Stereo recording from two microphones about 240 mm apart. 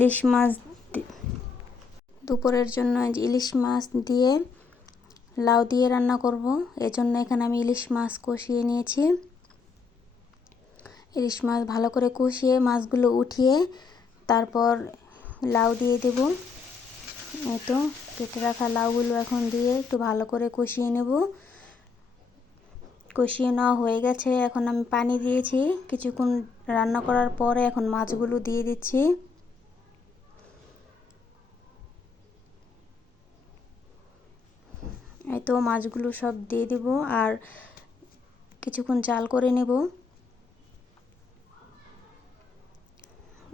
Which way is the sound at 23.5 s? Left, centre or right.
Centre.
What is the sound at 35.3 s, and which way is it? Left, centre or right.
A woman's voice, centre.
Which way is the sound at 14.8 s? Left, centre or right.
Centre.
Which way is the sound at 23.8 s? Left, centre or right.
Centre.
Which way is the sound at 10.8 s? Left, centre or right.
Centre.